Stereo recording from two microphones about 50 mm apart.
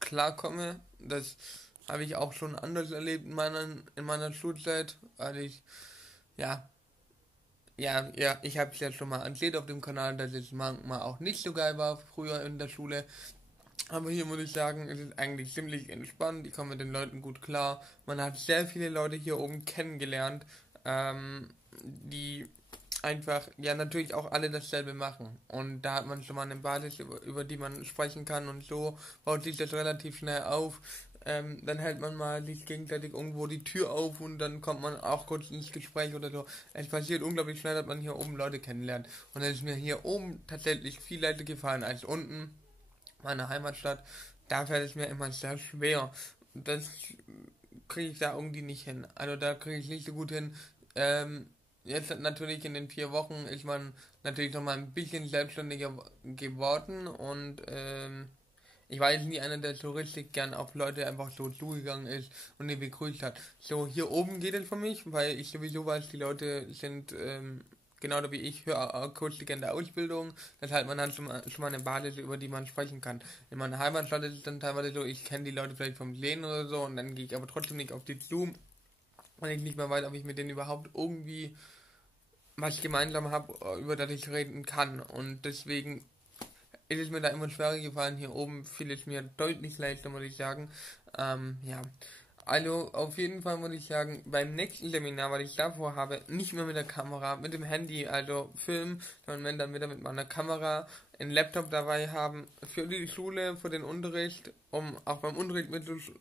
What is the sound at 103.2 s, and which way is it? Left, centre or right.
Speech, centre.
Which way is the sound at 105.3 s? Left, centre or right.
Left.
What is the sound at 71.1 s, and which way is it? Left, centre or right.
Speech, centre.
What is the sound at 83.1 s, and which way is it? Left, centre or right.
Speech, centre.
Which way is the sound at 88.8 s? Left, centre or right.
Centre.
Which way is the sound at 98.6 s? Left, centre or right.
Left.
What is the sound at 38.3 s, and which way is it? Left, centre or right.
Speech, centre.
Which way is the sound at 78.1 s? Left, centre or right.
Left.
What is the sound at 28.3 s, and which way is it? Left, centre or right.
Speech, centre.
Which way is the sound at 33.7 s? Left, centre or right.
Left.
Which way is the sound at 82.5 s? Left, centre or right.
Left.